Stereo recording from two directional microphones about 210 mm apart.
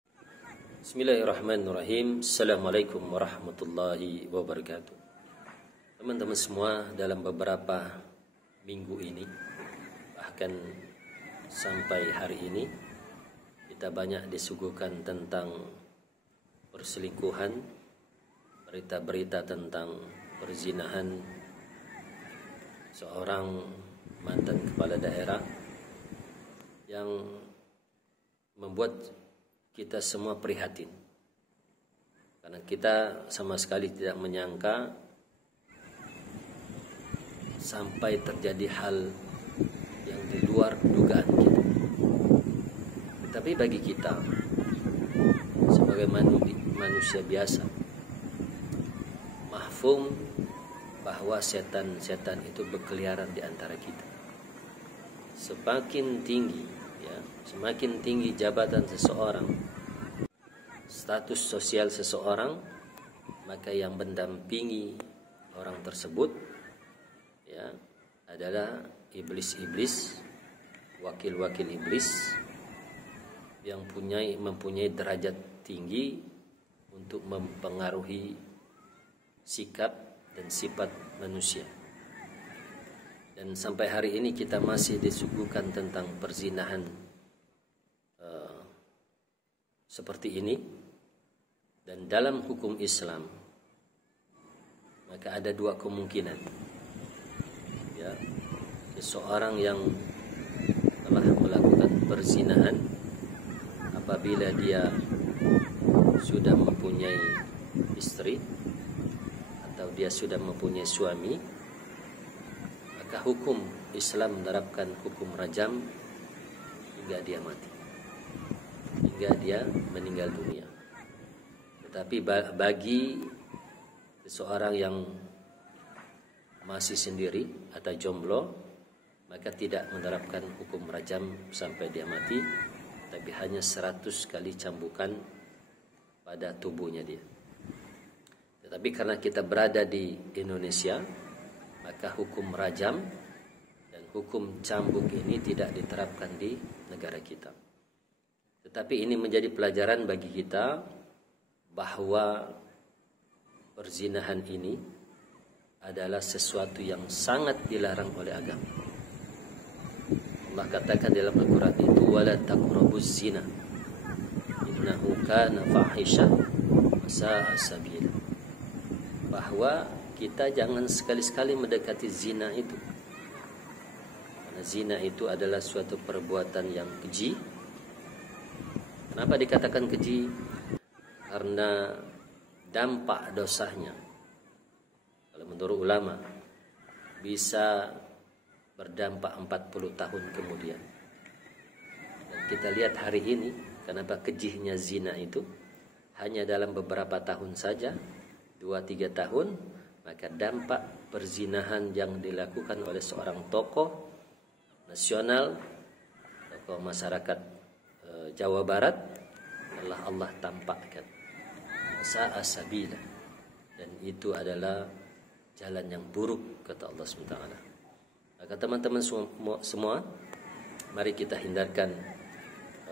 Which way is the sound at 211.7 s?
55° right (ahead or behind).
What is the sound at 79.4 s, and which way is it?
Speech, centre (ahead or behind).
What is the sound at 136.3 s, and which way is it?
A man's voice, 5° right (ahead or behind).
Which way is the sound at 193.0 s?
5° right (ahead or behind).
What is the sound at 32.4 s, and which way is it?
Speech, centre (ahead or behind).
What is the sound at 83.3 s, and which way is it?
Speech, centre (ahead or behind).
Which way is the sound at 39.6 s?
55° right (ahead or behind).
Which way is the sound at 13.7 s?
Centre (ahead or behind).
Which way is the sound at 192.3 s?
55° right (ahead or behind).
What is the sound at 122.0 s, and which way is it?
Speech, 5° right (ahead or behind).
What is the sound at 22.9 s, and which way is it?
Speech, centre (ahead or behind).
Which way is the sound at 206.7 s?
5° right (ahead or behind).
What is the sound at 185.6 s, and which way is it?
A man's voice, 5° right (ahead or behind).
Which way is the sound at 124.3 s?
5° right (ahead or behind).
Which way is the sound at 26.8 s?
Centre (ahead or behind).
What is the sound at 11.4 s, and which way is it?
Speech, centre (ahead or behind).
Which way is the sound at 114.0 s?
Centre (ahead or behind).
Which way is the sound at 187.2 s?
Centre (ahead or behind).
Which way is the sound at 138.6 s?
Centre (ahead or behind).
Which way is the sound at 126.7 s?
Centre (ahead or behind).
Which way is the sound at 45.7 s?
Centre (ahead or behind).